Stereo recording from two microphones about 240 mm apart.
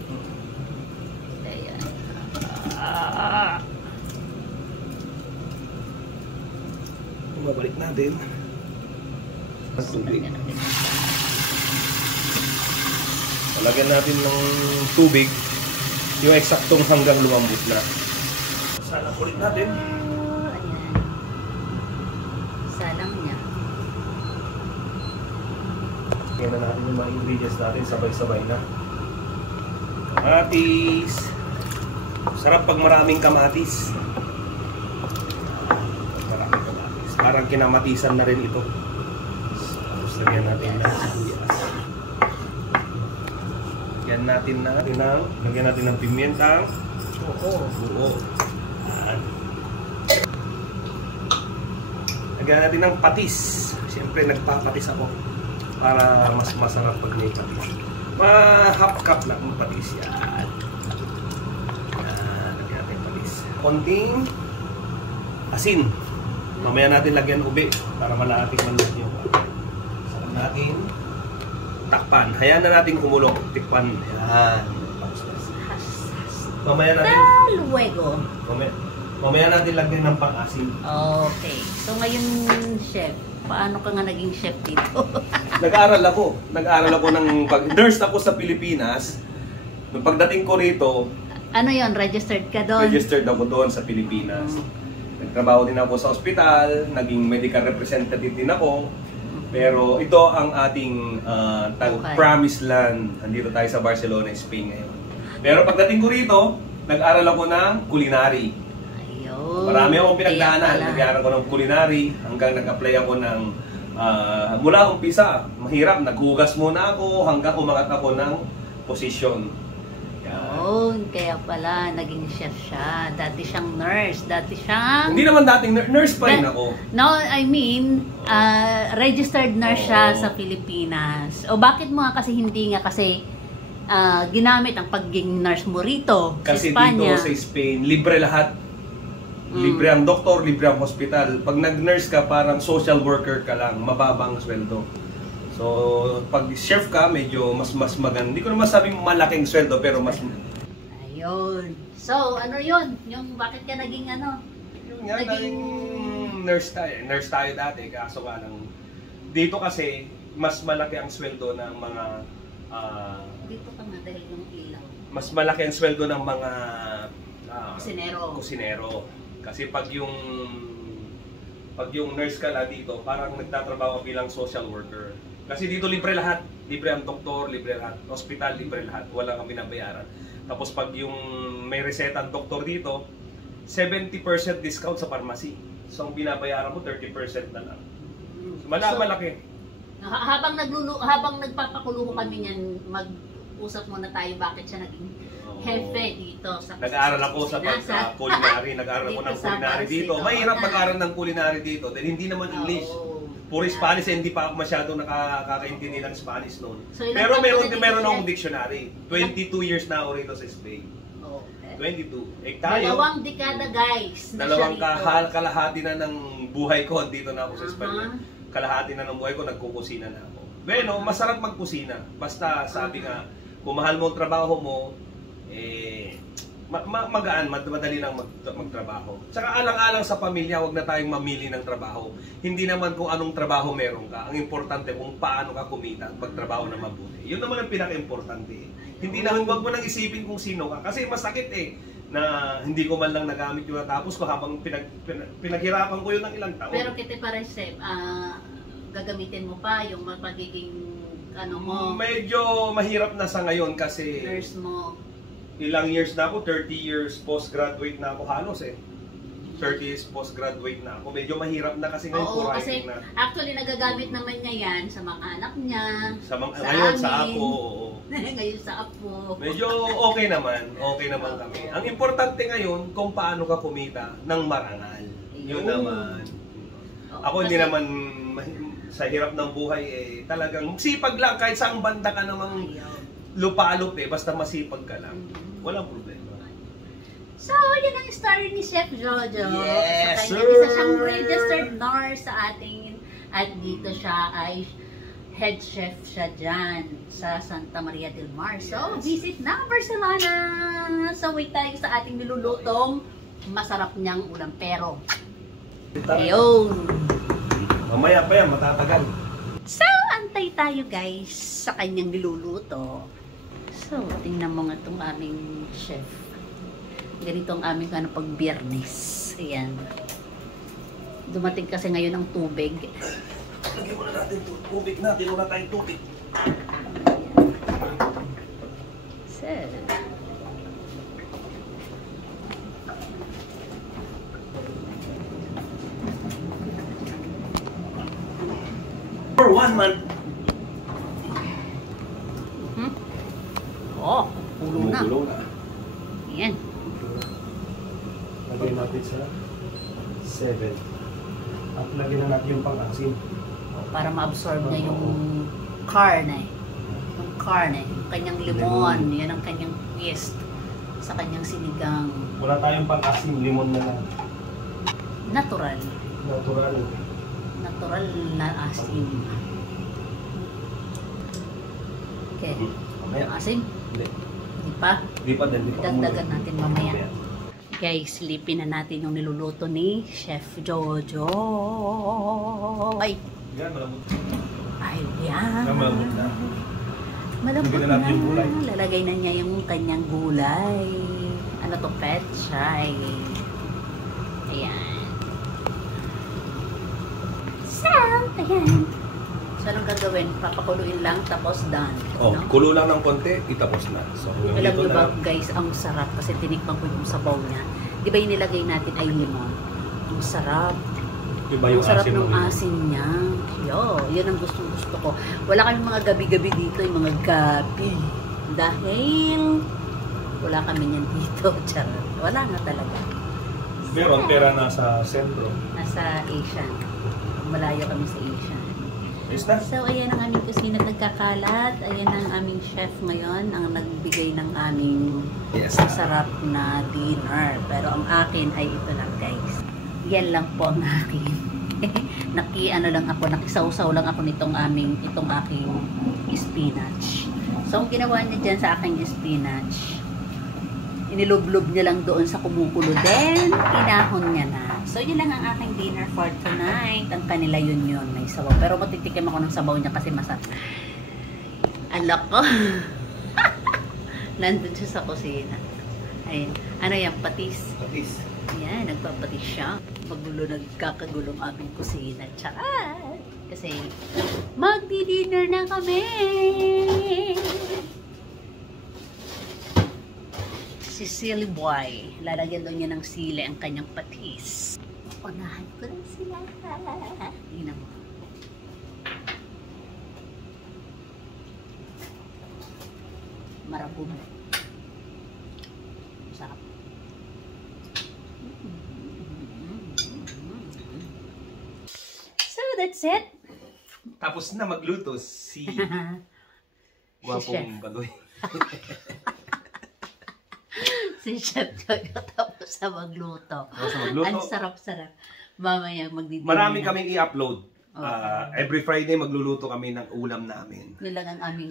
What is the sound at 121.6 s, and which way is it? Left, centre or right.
A woman's voice, centre.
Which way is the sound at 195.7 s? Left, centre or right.
Centre.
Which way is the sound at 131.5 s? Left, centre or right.
Centre.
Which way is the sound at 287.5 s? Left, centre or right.
Centre.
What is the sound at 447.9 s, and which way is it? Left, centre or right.
Speech, centre.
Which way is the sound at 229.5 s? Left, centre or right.
Centre.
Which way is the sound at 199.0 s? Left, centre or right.
Centre.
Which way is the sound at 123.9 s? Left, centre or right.
Centre.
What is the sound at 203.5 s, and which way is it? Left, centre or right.
Speech, centre.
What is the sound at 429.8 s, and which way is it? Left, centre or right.
Speech, centre.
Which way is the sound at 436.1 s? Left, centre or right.
Centre.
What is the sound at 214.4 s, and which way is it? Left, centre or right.
A man's voice, centre.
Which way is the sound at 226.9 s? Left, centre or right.
Centre.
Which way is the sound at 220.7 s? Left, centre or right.
Centre.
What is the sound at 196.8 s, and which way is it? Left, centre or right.
Speech, centre.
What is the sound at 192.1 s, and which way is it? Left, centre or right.
A woman's voice, centre.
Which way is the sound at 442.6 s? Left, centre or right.
Centre.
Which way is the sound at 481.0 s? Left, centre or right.
Centre.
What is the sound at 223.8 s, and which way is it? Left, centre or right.
A man's voice, centre.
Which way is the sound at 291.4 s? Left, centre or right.
Centre.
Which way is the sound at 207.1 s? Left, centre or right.
Centre.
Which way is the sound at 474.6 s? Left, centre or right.
Centre.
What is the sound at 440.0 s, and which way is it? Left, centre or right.
Speech, centre.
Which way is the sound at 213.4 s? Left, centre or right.
Centre.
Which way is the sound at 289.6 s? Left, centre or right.
Centre.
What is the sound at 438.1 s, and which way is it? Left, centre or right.
Speech, centre.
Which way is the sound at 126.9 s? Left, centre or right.
Centre.